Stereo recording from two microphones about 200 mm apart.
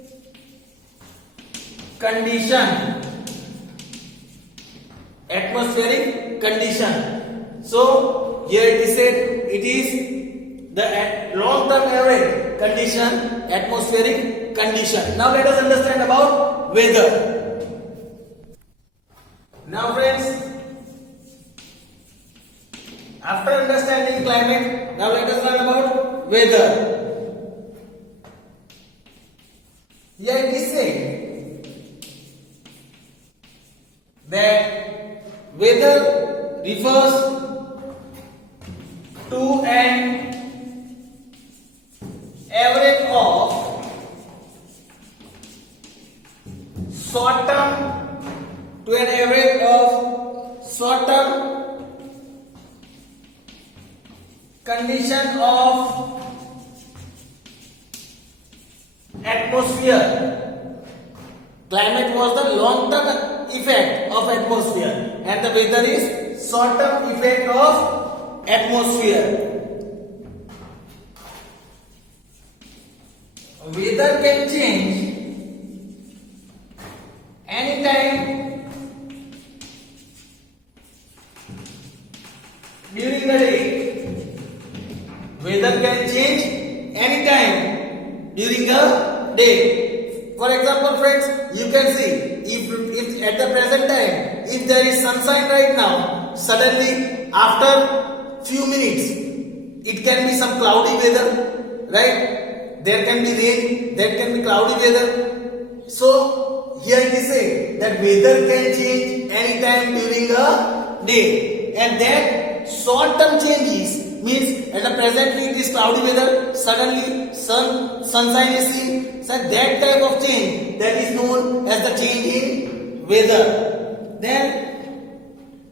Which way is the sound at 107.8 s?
15° right (ahead or behind).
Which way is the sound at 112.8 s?
25° right (ahead or behind).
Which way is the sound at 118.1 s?
20° right (ahead or behind).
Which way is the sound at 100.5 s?
20° right (ahead or behind).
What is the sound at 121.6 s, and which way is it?
Speech, 20° right (ahead or behind).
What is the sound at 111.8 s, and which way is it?
Speech, 40° right (ahead or behind).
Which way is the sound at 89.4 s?
20° right (ahead or behind).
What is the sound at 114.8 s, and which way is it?
Speech, 20° right (ahead or behind).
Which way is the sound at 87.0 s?
30° right (ahead or behind).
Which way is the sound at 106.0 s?
15° right (ahead or behind).